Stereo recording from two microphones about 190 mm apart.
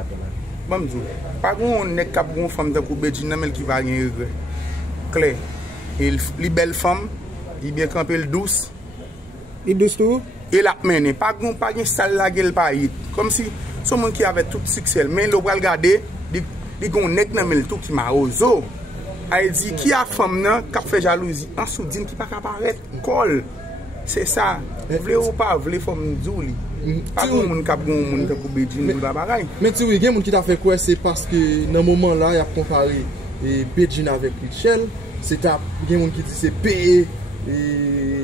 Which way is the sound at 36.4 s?
70° right (ahead or behind).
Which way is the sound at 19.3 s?
10° right (ahead or behind).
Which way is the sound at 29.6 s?
65° right (ahead or behind).